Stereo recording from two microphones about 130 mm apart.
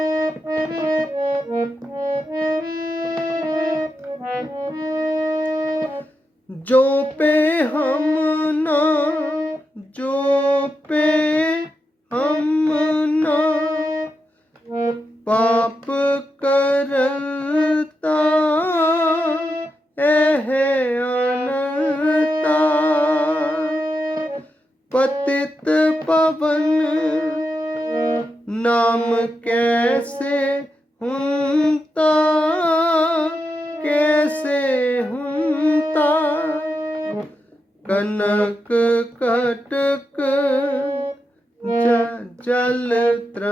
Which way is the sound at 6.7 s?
15° left (ahead or behind).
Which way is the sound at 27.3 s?
30° right (ahead or behind).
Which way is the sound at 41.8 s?
10° left (ahead or behind).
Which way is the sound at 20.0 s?
10° left (ahead or behind).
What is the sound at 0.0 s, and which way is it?
Music, 35° right (ahead or behind).